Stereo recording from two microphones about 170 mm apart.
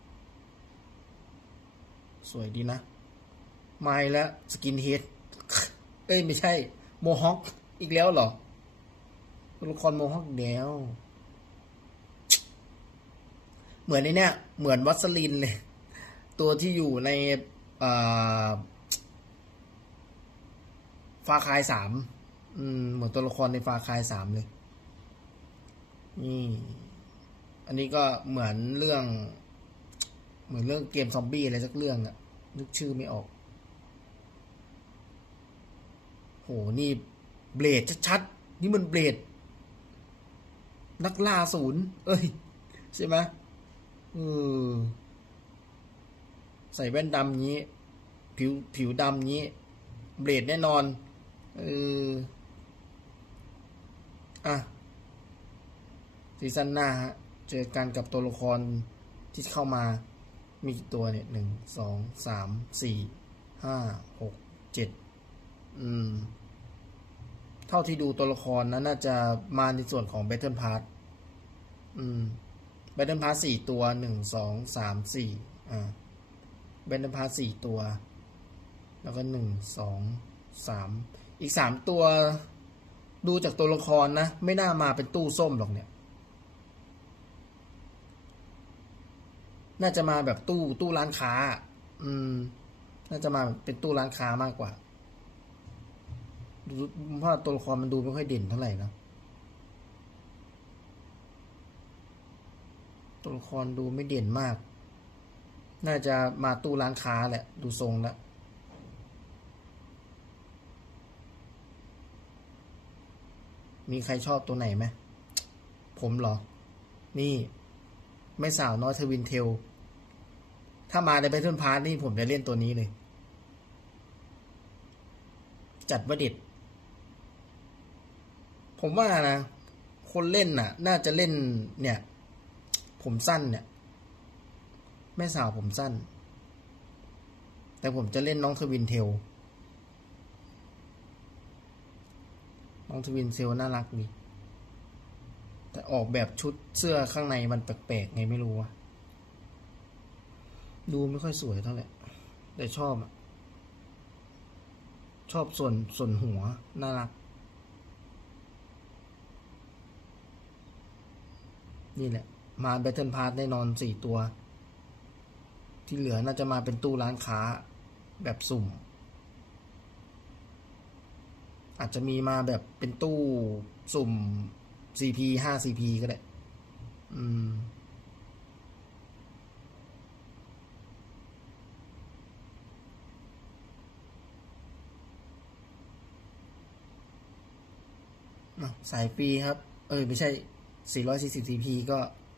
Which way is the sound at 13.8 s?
15° right (ahead or behind).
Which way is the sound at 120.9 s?
10° right (ahead or behind).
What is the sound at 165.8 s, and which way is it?
Speech, 10° right (ahead or behind).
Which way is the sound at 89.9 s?
15° right (ahead or behind).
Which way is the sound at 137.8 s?
15° right (ahead or behind).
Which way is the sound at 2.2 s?
15° right (ahead or behind).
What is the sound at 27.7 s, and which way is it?
Speech, 15° right (ahead or behind).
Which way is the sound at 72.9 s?
15° right (ahead or behind).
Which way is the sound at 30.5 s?
10° right (ahead or behind).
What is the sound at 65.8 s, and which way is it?
Speech, 15° right (ahead or behind).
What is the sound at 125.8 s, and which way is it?
A man's voice, 10° right (ahead or behind).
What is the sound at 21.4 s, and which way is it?
Speech, 15° right (ahead or behind).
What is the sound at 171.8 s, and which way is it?
A man's voice, 10° right (ahead or behind).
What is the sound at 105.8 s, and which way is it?
Speech, 10° right (ahead or behind).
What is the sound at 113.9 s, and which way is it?
A man's voice, 10° right (ahead or behind).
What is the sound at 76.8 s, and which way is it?
Speech, 15° right (ahead or behind).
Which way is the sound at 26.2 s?
15° right (ahead or behind).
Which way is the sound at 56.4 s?
15° right (ahead or behind).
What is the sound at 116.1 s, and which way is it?
A man's voice, 10° right (ahead or behind).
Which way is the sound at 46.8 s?
10° right (ahead or behind).